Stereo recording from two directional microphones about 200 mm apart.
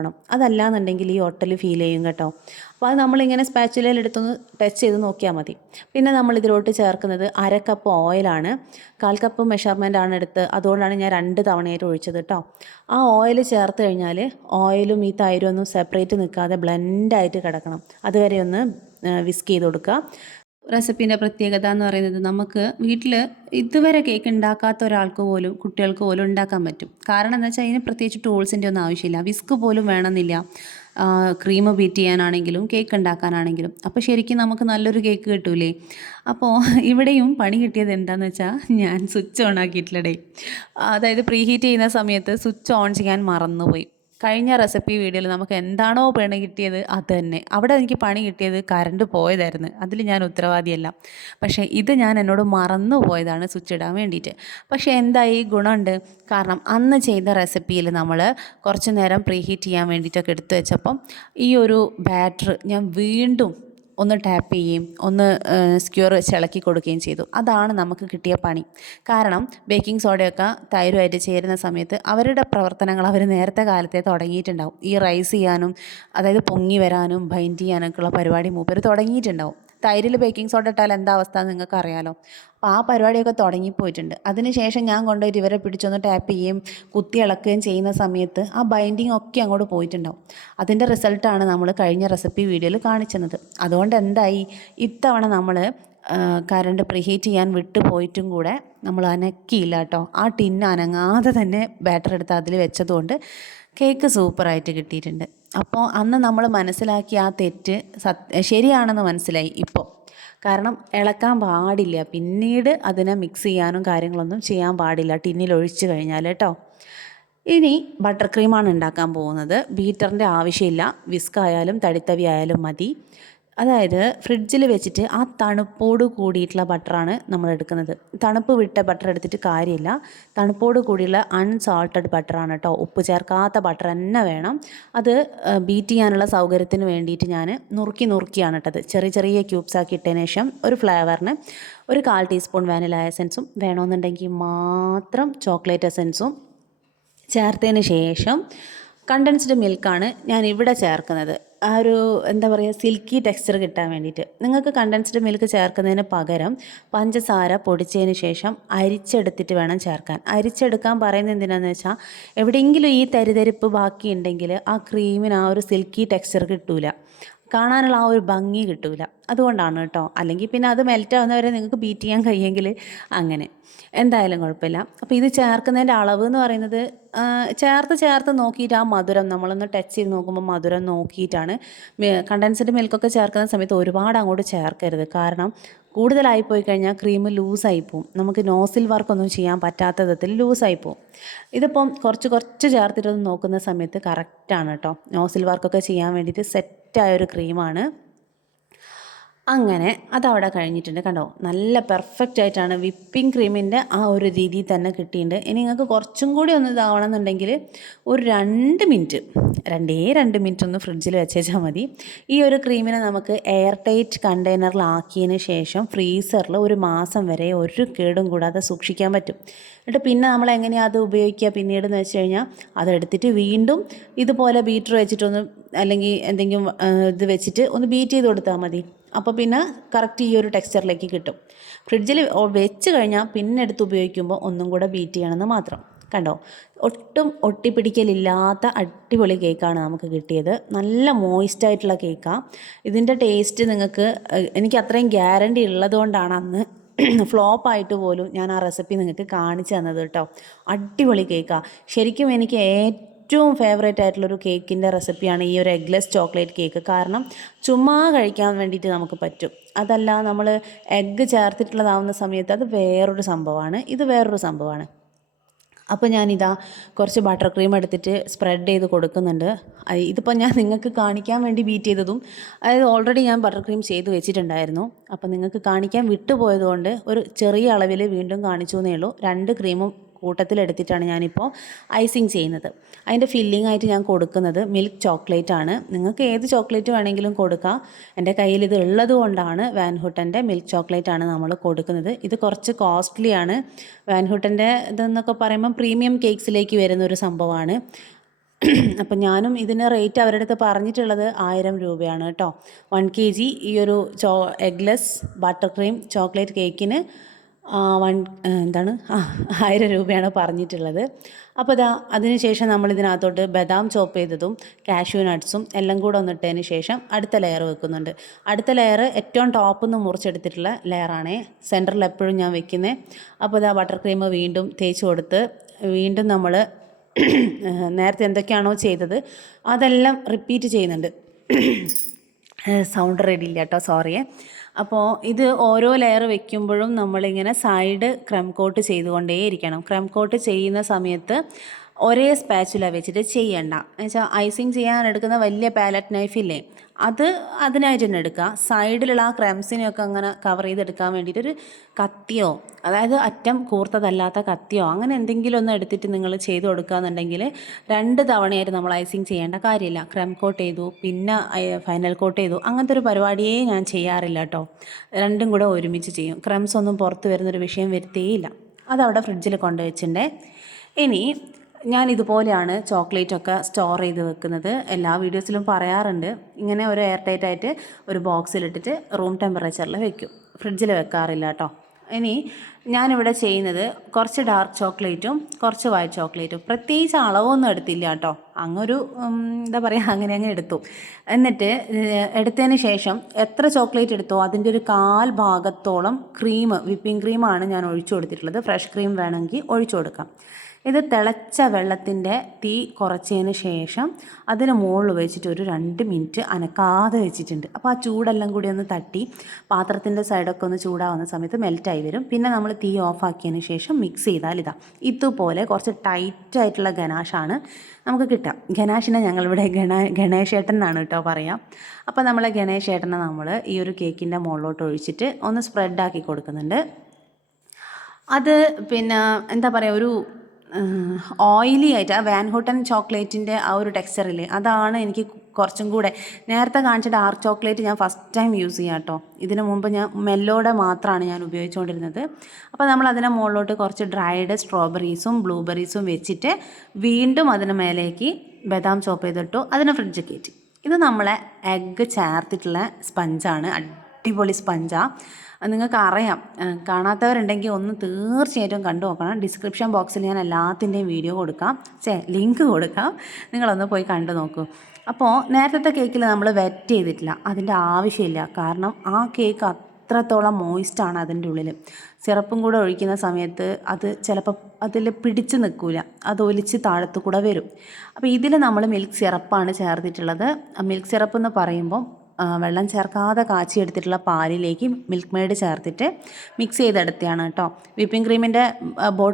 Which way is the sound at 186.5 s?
45° right (ahead or behind).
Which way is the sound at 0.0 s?
40° right (ahead or behind).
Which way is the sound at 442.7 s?
10° right (ahead or behind).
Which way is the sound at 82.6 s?
40° right (ahead or behind).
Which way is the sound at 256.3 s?
40° right (ahead or behind).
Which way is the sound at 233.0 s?
40° right (ahead or behind).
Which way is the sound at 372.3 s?
10° right (ahead or behind).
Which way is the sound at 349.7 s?
30° right (ahead or behind).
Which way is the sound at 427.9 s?
5° right (ahead or behind).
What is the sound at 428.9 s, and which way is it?
A woman's voice, 5° right (ahead or behind).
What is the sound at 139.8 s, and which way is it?
A woman's voice, 50° right (ahead or behind).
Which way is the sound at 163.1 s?
50° right (ahead or behind).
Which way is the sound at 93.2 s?
45° right (ahead or behind).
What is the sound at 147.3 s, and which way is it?
A woman's voice, 45° right (ahead or behind).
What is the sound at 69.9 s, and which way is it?
A woman's voice, 50° right (ahead or behind).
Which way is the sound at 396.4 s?
15° right (ahead or behind).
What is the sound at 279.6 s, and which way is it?
A woman's voice, 40° right (ahead or behind).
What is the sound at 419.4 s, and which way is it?
A woman's voice, 20° right (ahead or behind).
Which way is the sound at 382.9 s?
20° right (ahead or behind).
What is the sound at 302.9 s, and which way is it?
A woman's voice, 40° right (ahead or behind).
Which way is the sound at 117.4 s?
45° right (ahead or behind).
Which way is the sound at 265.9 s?
45° right (ahead or behind).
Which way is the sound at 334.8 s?
30° right (ahead or behind).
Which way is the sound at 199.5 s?
50° right (ahead or behind).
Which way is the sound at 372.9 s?
25° right (ahead or behind).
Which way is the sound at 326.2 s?
45° right (ahead or behind).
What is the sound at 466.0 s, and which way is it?
A woman's voice, 10° right (ahead or behind).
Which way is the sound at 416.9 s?
10° right (ahead or behind).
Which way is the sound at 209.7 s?
50° right (ahead or behind).